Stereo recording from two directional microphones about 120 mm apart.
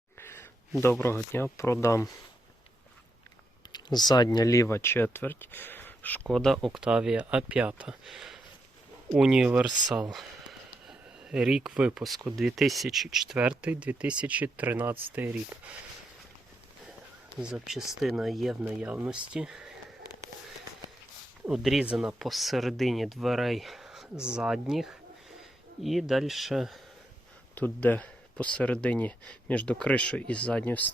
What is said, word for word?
Доброго дня, продам задня ліва четверть, Шкода Октавія А п'ять, універсал, рік випуску дві тисячі четвертий - дві тисячі тринадцятий рік. Запчастина є в наявності, одрізана посередині дверей задніх і далі тут, де посередині між кришою і задньою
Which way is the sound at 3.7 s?
35° left (ahead or behind).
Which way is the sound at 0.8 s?
20° left (ahead or behind).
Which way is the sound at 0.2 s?
20° left (ahead or behind).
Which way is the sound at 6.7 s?
5° right (ahead or behind).